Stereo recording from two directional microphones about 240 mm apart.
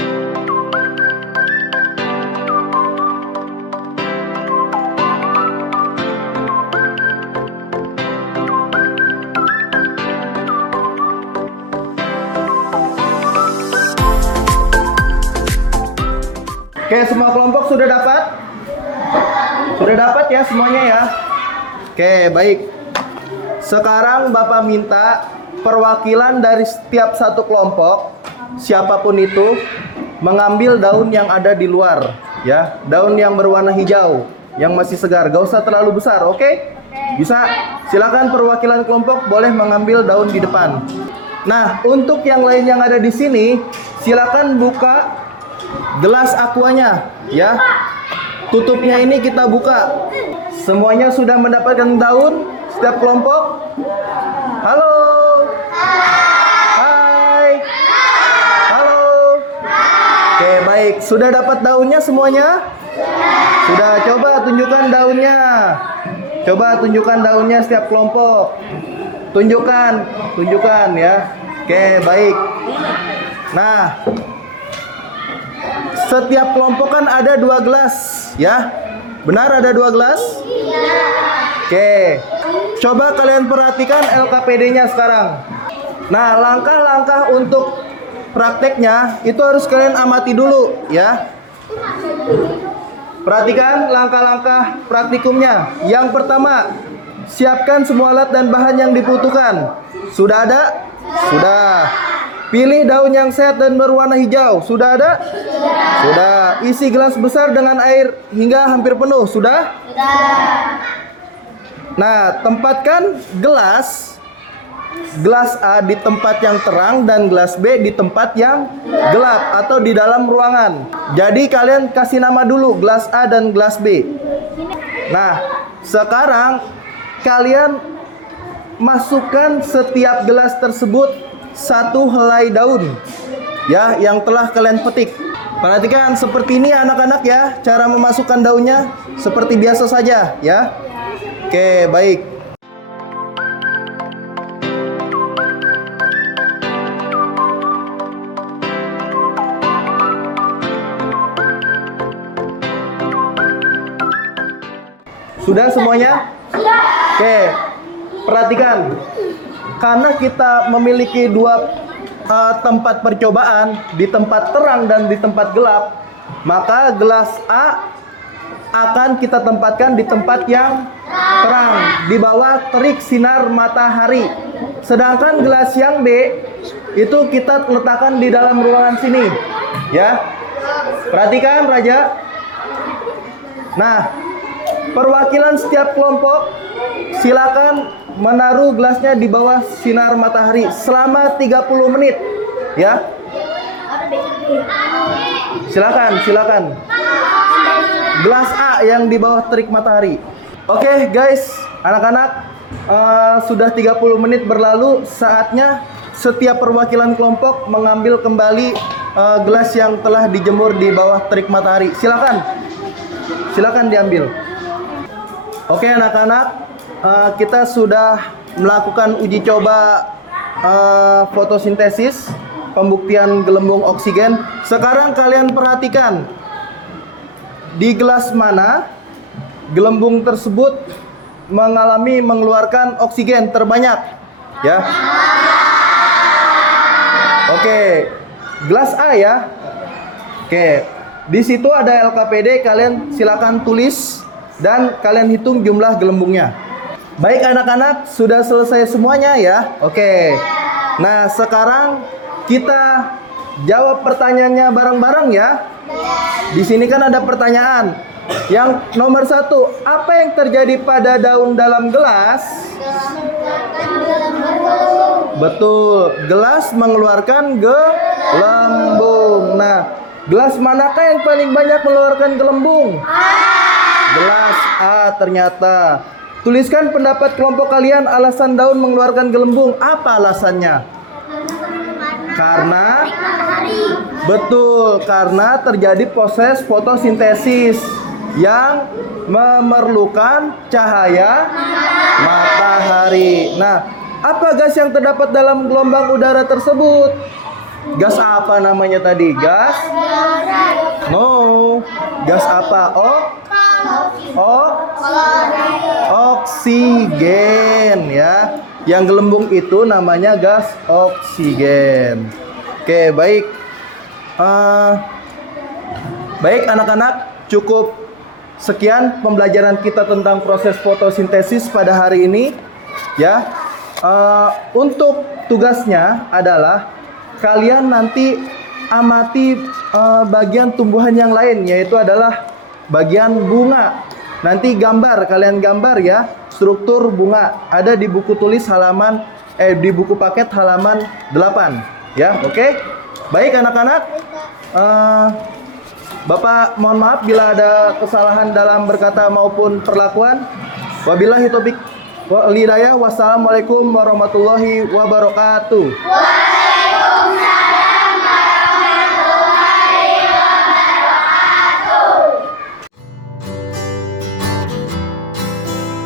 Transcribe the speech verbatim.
Oke, semua kelompok sudah dapat? Sudah dapat ya semuanya ya? Oke, baik. Sekarang Bapak minta perwakilan dari setiap satu kelompok, siapapun itu, mengambil daun yang ada di luar, ya. Daun yang berwarna hijau, yang masih segar, gak usah terlalu besar, oke? Bisa? Silakan perwakilan kelompok boleh mengambil daun di depan. Nah, untuk yang lain yang ada di sini, silakan buka gelas aquanya, ya. Tutupnya ini kita buka. Semuanya sudah mendapatkan daun? Setiap kelompok? Halo. Hai. Halo. Oke, baik. Sudah dapat daunnya semuanya? Sudah. Coba tunjukkan daunnya. Coba tunjukkan daunnya setiap kelompok. Tunjukkan, tunjukkan ya. Oke, baik. Nah, setiap kelompok kan ada dua gelas, ya? Benar ada dua gelas? Iya. Oke. Coba kalian perhatikan L K P D-nya sekarang. Nah, langkah-langkah untuk prakteknya itu harus kalian amati dulu, ya. Perhatikan langkah-langkah praktikumnya. Yang pertama, siapkan semua alat dan bahan yang dibutuhkan. Sudah ada? Sudah. Pilih daun yang sehat dan berwarna hijau. Sudah ada? Sudah. Sudah. Isi gelas besar dengan air hingga hampir penuh. Sudah? Sudah. Nah, tempatkan gelas gelas A di tempat yang terang dan gelas B di tempat yang gelap atau di dalam ruangan. Jadi kalian kasih nama dulu gelas A dan gelas B. Nah, sekarang kalian masukkan setiap gelas tersebut satu helai daun, ya, yang telah kalian petik. Perhatikan seperti ini anak-anak ya, cara memasukkan daunnya seperti biasa saja ya. Oke, baik. Sudah semuanya? Oke, perhatikan. Karena kita memiliki dua uh, tempat percobaan, di tempat terang dan di tempat gelap, maka gelas A akan kita tempatkan di tempat yang terang, di bawah terik sinar matahari. Sedangkan gelas yang B itu kita letakkan di dalam ruangan sini, ya. Perhatikan Raja. Nah, perwakilan setiap kelompok silakan menaruh gelasnya di bawah sinar matahari selama tiga puluh menit, ya. Silakan, silakan. Gelas A yang di bawah terik matahari. Oke, okay, guys, anak-anak, uh, sudah tiga puluh menit berlalu, saatnya setiap perwakilan kelompok mengambil kembali uh, gelas yang telah dijemur di bawah terik matahari. Silakan. Silakan diambil. Oke, okay, anak-anak, uh, kita sudah melakukan uji coba uh, fotosintesis, pembuktian gelembung oksigen. Sekarang kalian perhatikan di gelas mana gelembung tersebut mengalami mengeluarkan oksigen terbanyak, ya. Oke, gelas A ya. Oke, di situ ada L K P D, kalian silakan tulis dan kalian hitung jumlah gelembungnya. Baik anak-anak, sudah selesai semuanya ya. Oke. Nah, sekarang kita jawab pertanyaannya bareng-bareng ya. Di sini kan ada pertanyaan. Yang nomor satu, apa yang terjadi pada daun dalam gelas? Betul, gelas mengeluarkan gelembung. Nah, gelas manakah yang paling banyak mengeluarkan gelembung? Gelas A ternyata. Tuliskan pendapat kelompok kalian alasan daun mengeluarkan gelembung. Apa alasannya? Karena betul, karena terjadi proses fotosintesis yang memerlukan cahaya matahari. Nah, apa gas yang terdapat dalam gelombang udara tersebut? Gas apa namanya tadi? Gas? No. Gas apa? Oh? Oh? Oksigen ya. Yang gelembung itu namanya gas oksigen. Oke, baik. Uh, baik anak-anak, cukup sekian pembelajaran kita tentang proses fotosintesis pada hari ini ya. Uh, untuk tugasnya adalah kalian nanti amati uh, bagian tumbuhan yang lain, yaitu adalah bagian bunga. Nanti gambar, kalian gambar ya struktur bunga. Ada di buku tulis halaman eh di buku paket halaman delapan ya. Oke. Okay? Baik anak-anak. Uh, Bapak mohon maaf bila ada kesalahan dalam berkata maupun perlakuan. Wabillahi taufik wal hidayah. Wassalamualaikum warahmatullahi wabarakatuh. Waalaikumsalam warahmatullahi wabarakatuh.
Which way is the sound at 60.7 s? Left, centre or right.
Right.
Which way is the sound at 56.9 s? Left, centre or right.
Right.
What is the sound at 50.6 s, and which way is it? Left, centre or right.
A man's voice, right.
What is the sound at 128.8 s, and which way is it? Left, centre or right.
Speech, right.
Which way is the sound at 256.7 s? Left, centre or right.
Right.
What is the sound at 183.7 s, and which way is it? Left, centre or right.
Speech, right.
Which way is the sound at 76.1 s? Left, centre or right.
Right.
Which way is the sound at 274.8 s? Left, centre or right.
Right.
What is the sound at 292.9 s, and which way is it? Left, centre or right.
A man's voice, right.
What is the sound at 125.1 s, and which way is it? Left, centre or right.
A woman's voice, right.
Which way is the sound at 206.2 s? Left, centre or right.
Right.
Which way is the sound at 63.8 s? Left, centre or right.
Right.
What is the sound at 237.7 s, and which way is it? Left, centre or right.
A man's voice, right.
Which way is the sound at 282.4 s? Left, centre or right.
Right.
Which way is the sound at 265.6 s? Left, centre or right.
Right.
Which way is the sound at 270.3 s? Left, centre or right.
Right.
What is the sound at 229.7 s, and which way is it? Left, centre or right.
A man's voice, right.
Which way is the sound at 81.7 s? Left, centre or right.
Right.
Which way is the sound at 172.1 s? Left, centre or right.
Right.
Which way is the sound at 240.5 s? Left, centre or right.
Right.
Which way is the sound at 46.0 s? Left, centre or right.
Right.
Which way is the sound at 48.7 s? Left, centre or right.
Right.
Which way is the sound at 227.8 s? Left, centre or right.
Right.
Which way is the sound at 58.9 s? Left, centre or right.
Right.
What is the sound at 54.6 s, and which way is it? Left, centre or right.
Howl, right.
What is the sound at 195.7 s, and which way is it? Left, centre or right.
Speech, right.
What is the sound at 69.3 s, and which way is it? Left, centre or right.
A man's voice, right.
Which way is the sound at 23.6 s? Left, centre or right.
Right.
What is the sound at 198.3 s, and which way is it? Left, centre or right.
A man's voice, right.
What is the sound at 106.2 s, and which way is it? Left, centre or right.
Speech, right.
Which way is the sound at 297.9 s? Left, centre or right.
Right.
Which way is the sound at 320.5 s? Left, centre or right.
Right.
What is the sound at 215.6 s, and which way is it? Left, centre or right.
A man's voice, right.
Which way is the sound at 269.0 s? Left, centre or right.
Right.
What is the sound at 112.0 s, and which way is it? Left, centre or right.
Speech, right.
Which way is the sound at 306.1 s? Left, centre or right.
Right.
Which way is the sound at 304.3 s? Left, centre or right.
Right.